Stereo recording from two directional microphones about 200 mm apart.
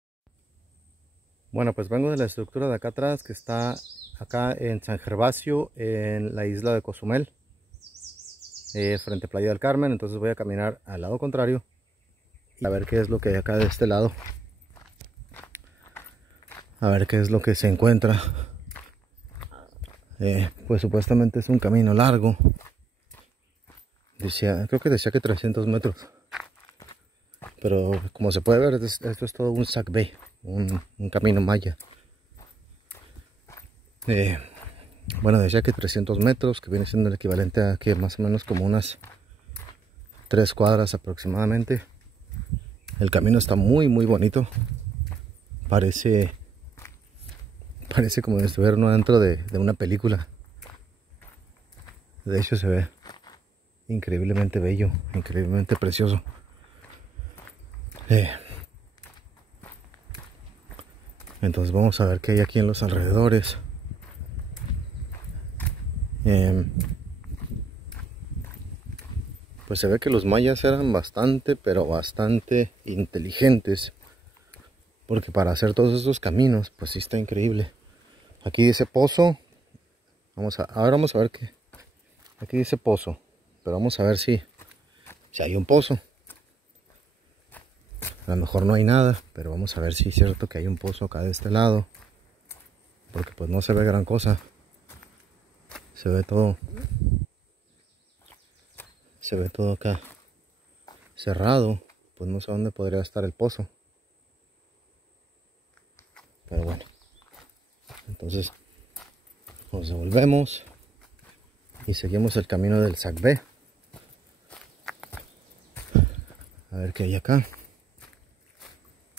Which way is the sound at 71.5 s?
25° right (ahead or behind).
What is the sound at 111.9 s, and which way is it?
Speech, 25° right (ahead or behind).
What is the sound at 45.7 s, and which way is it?
Speech, 35° right (ahead or behind).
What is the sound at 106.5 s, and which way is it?
Speech, 20° right (ahead or behind).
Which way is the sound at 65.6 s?
10° left (ahead or behind).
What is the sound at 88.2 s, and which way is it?
Speech, 20° right (ahead or behind).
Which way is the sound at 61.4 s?
30° right (ahead or behind).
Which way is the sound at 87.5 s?
10° left (ahead or behind).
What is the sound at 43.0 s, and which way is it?
Speech, 30° right (ahead or behind).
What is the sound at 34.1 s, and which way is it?
Speech, 35° right (ahead or behind).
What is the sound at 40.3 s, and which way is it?
Speech, 25° right (ahead or behind).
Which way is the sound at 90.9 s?
30° right (ahead or behind).